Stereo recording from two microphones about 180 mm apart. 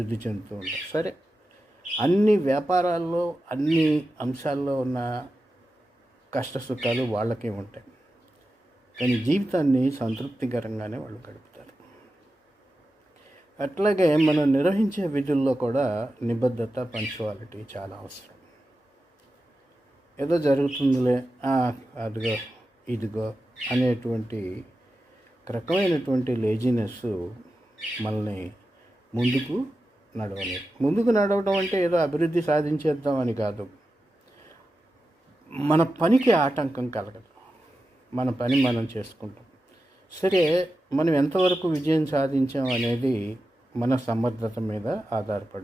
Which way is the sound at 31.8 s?
40° right (ahead or behind).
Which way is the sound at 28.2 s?
10° left (ahead or behind).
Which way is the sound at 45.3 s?
40° right (ahead or behind).